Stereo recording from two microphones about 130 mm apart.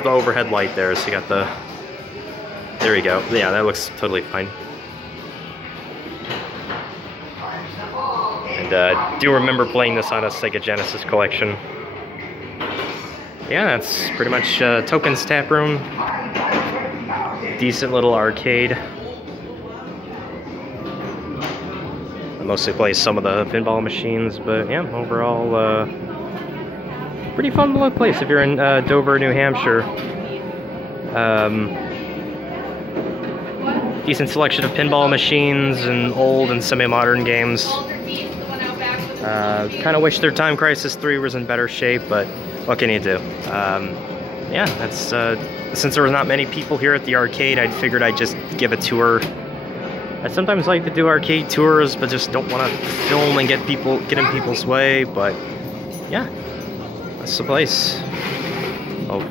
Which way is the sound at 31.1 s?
5° right (ahead or behind).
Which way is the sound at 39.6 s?
25° right (ahead or behind).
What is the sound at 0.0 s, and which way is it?
Speech, centre (ahead or behind).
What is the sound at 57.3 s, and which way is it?
Speech, 5° right (ahead or behind).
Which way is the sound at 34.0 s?
Centre (ahead or behind).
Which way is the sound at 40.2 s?
5° right (ahead or behind).